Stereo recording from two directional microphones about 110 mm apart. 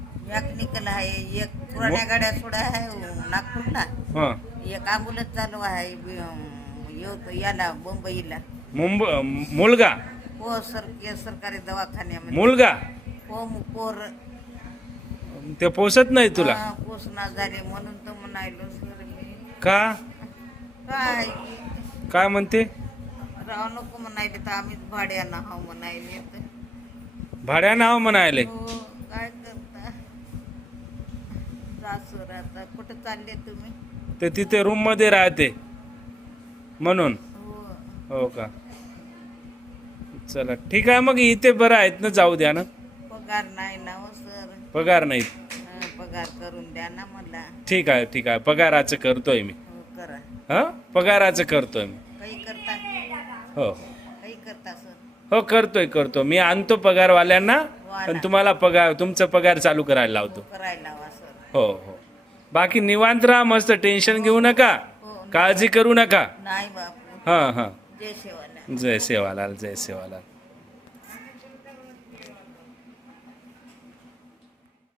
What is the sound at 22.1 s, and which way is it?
A man's voice, 5° left (ahead or behind).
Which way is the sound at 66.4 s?
20° left (ahead or behind).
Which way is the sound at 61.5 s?
Centre (ahead or behind).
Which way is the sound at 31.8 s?
20° left (ahead or behind).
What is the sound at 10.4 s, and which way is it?
Speech, 20° left (ahead or behind).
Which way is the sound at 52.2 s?
25° left (ahead or behind).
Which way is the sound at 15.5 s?
5° left (ahead or behind).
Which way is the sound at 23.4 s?
25° left (ahead or behind).